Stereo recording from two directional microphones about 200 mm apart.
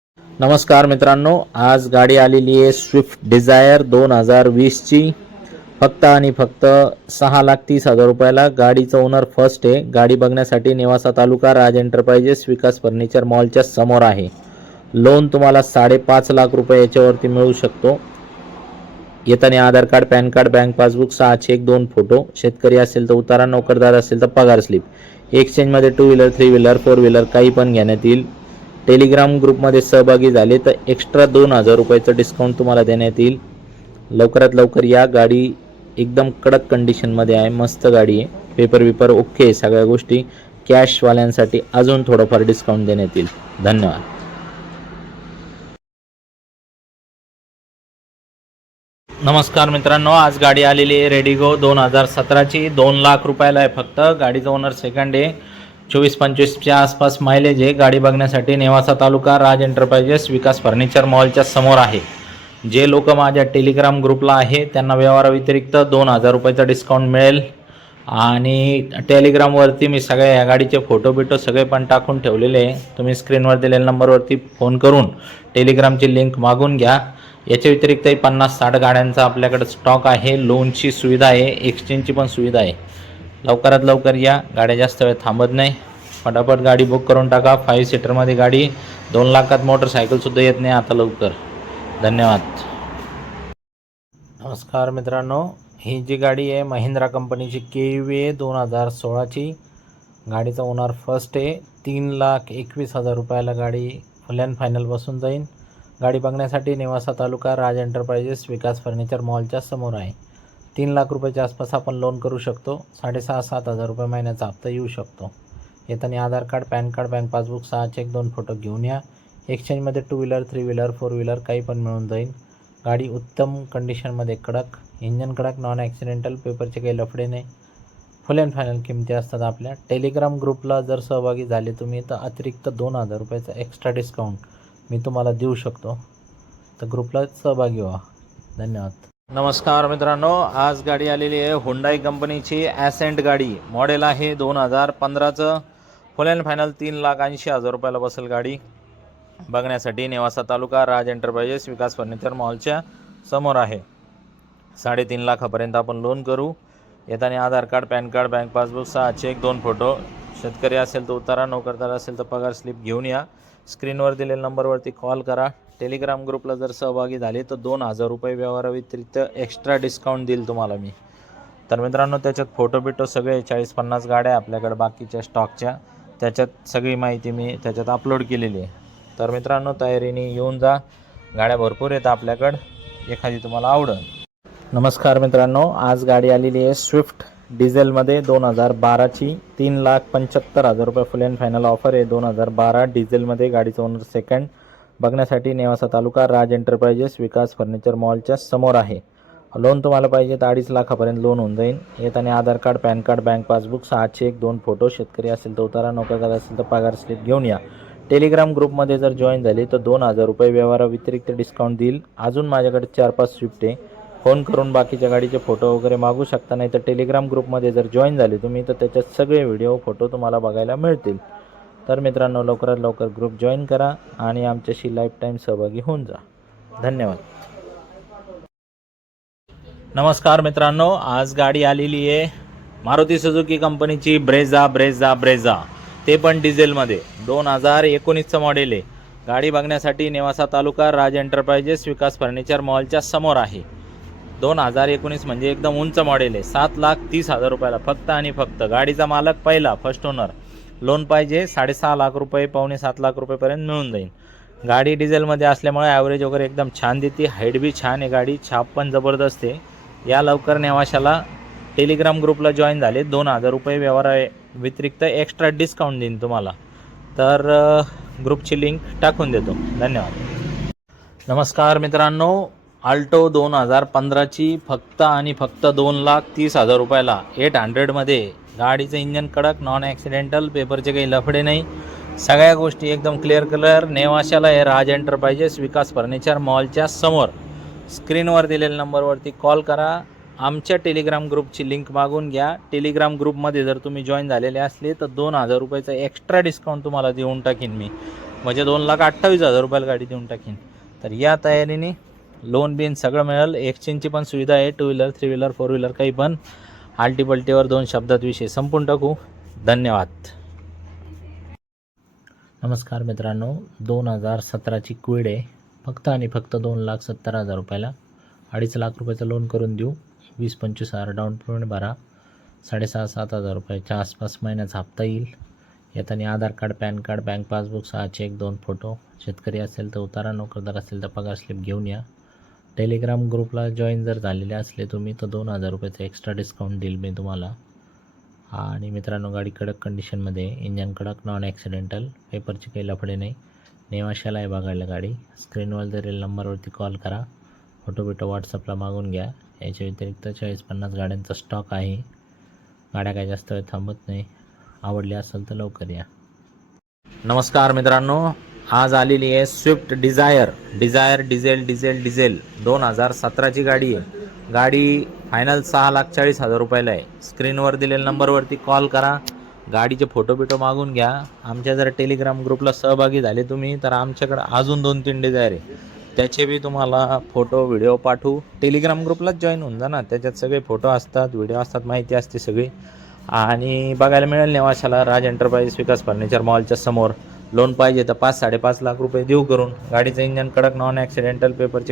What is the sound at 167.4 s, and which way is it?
Speech, 15° left (ahead or behind).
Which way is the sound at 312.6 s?
10° right (ahead or behind).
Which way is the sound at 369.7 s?
35° right (ahead or behind).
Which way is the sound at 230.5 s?
Centre (ahead or behind).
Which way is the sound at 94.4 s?
5° right (ahead or behind).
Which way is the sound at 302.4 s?
Centre (ahead or behind).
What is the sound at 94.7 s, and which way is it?
Speech, 5° right (ahead or behind).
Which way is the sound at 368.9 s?
15° right (ahead or behind).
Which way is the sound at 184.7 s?
15° right (ahead or behind).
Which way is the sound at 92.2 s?
Centre (ahead or behind).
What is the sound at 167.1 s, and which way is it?
Speech, centre (ahead or behind).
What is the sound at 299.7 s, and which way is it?
Speech, 5° right (ahead or behind).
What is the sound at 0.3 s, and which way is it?
A man's voice, 15° right (ahead or behind).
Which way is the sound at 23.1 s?
10° right (ahead or behind).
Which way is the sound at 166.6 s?
15° left (ahead or behind).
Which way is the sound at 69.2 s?
Centre (ahead or behind).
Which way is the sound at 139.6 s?
10° right (ahead or behind).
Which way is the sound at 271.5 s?
5° right (ahead or behind).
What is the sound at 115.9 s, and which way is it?
Speech, 5° right (ahead or behind).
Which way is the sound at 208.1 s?
10° right (ahead or behind).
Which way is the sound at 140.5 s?
10° right (ahead or behind).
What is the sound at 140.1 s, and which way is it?
A man's voice, 10° left (ahead or behind).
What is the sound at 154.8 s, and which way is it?
A man's voice, centre (ahead or behind).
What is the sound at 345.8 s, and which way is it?
Speech, 5° right (ahead or behind).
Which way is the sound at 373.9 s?
30° right (ahead or behind).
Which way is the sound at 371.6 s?
10° right (ahead or behind).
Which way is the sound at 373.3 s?
15° right (ahead or behind).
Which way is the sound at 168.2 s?
Centre (ahead or behind).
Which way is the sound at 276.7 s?
Centre (ahead or behind).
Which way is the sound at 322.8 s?
5° right (ahead or behind).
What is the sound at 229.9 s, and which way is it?
Speech, 10° right (ahead or behind).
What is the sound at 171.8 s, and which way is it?
Speech, centre (ahead or behind).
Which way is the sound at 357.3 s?
20° right (ahead or behind).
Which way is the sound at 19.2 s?
10° right (ahead or behind).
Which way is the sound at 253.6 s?
Centre (ahead or behind).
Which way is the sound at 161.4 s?
5° left (ahead or behind).